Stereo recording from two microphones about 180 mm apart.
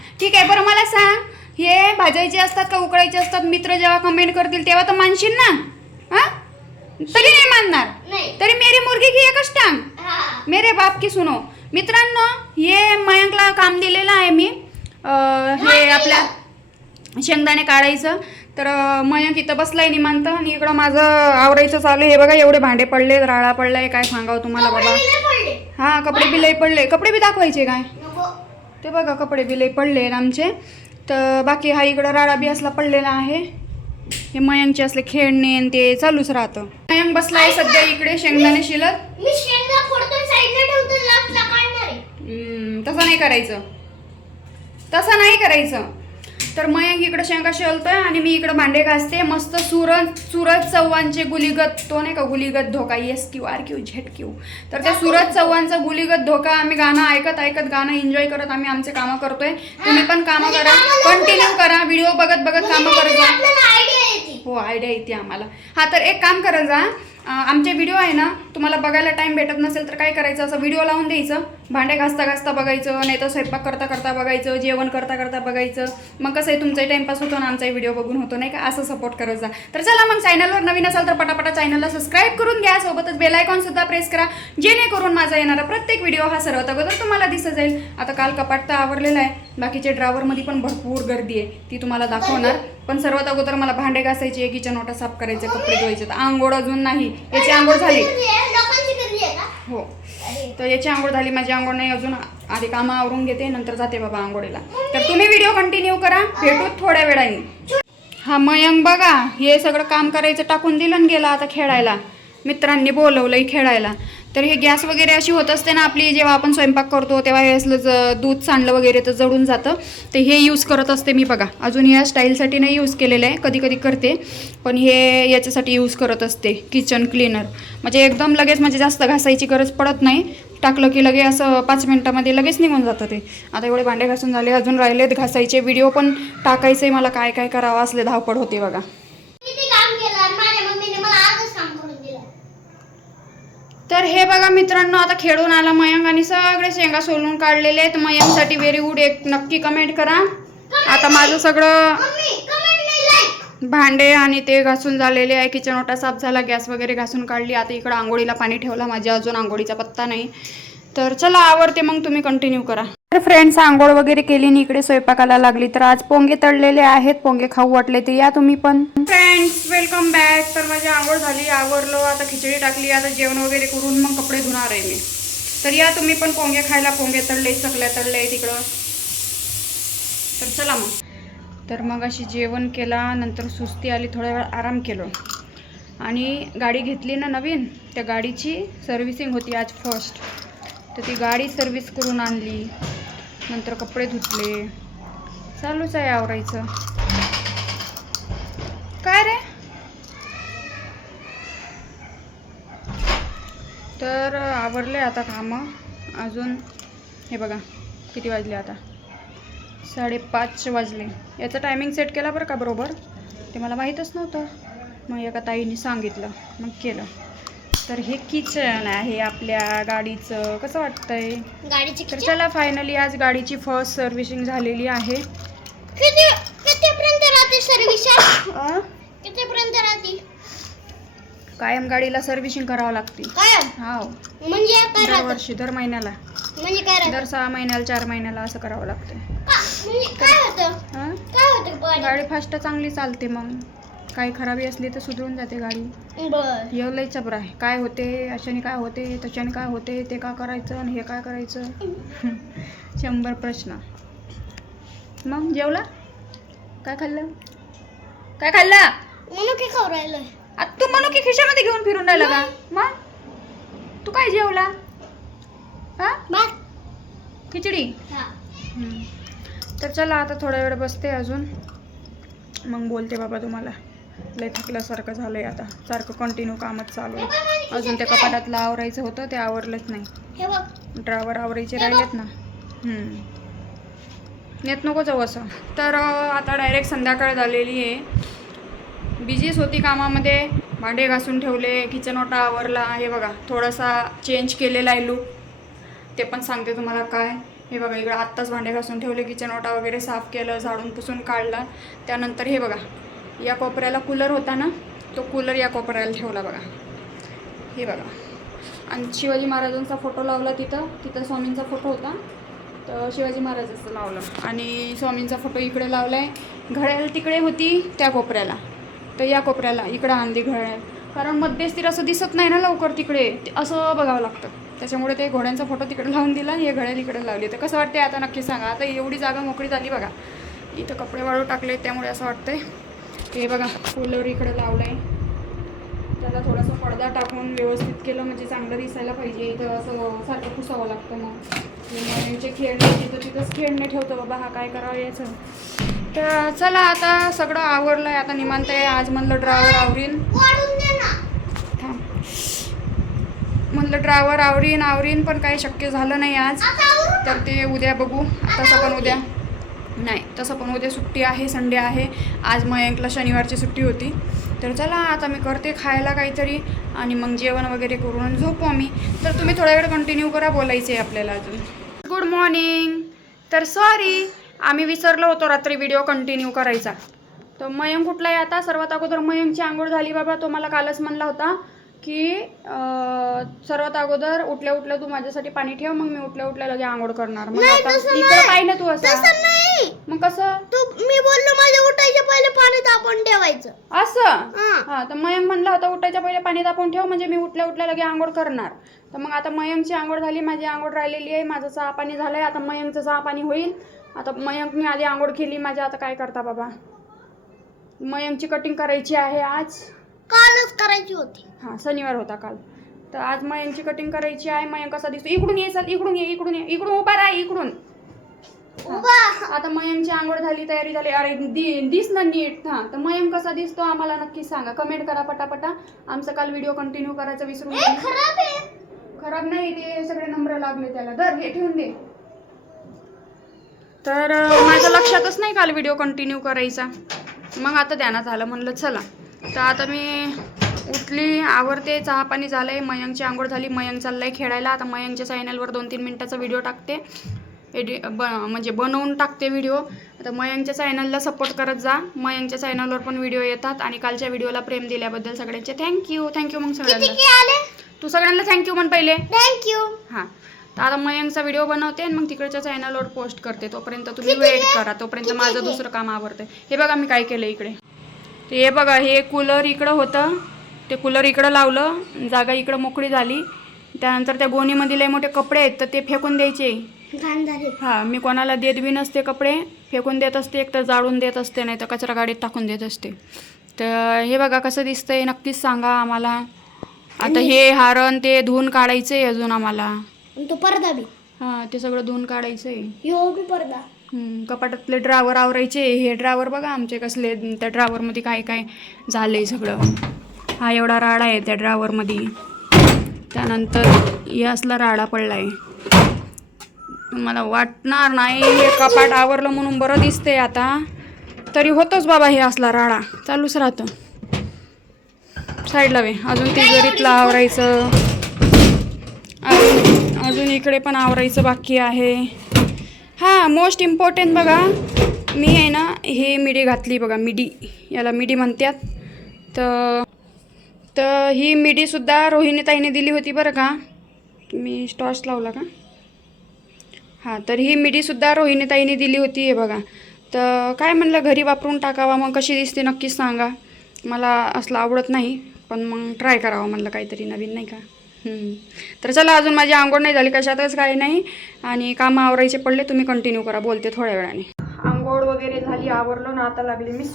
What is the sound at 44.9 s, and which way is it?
Speech, 5° right (ahead or behind).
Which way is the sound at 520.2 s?
Centre (ahead or behind).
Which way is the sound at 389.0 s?
70° left (ahead or behind).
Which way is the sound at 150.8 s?
10° right (ahead or behind).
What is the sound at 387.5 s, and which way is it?
Speech, 70° left (ahead or behind).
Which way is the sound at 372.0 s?
5° right (ahead or behind).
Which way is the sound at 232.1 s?
Centre (ahead or behind).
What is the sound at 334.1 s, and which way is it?
Music, 45° right (ahead or behind).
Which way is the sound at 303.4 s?
15° left (ahead or behind).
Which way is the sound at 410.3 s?
75° left (ahead or behind).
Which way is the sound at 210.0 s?
5° right (ahead or behind).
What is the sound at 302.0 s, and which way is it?
A woman's voice, 5° right (ahead or behind).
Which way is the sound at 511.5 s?
Centre (ahead or behind).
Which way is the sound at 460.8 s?
10° right (ahead or behind).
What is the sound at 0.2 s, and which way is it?
A woman's voice, centre (ahead or behind).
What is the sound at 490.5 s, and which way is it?
A child's voice, 55° left (ahead or behind).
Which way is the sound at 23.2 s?
15° right (ahead or behind).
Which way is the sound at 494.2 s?
20° left (ahead or behind).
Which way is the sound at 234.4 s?
55° right (ahead or behind).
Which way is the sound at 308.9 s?
20° right (ahead or behind).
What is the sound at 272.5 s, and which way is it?
A woman's voice, 5° right (ahead or behind).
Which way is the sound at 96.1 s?
Centre (ahead or behind).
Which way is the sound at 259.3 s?
30° right (ahead or behind).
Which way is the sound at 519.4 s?
Centre (ahead or behind).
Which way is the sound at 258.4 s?
Centre (ahead or behind).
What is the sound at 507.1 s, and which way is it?
Speech, centre (ahead or behind).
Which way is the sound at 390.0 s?
5° left (ahead or behind).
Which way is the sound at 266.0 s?
5° right (ahead or behind).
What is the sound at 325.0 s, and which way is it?
A woman's voice, 10° left (ahead or behind).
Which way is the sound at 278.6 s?
10° right (ahead or behind).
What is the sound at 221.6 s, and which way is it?
A woman's voice, 55° right (ahead or behind).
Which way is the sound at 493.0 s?
45° left (ahead or behind).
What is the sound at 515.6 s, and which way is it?
A woman's voice, centre (ahead or behind).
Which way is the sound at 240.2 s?
60° right (ahead or behind).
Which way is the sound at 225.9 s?
55° right (ahead or behind).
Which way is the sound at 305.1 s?
Centre (ahead or behind).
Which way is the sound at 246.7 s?
10° right (ahead or behind).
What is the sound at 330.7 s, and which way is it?
A woman's voice, 5° right (ahead or behind).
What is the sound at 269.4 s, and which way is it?
A woman's voice, 5° right (ahead or behind).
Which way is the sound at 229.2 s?
50° right (ahead or behind).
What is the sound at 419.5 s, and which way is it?
A woman's voice, 20° right (ahead or behind).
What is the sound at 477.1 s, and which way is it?
A child's voice, 45° left (ahead or behind).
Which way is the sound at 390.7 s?
70° left (ahead or behind).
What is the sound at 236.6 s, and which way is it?
A child's voice, 50° right (ahead or behind).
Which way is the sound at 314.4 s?
10° left (ahead or behind).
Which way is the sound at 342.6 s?
40° right (ahead or behind).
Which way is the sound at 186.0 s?
5° right (ahead or behind).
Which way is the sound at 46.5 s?
5° right (ahead or behind).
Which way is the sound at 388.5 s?
5° left (ahead or behind).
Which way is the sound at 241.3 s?
65° right (ahead or behind).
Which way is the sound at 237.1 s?
5° right (ahead or behind).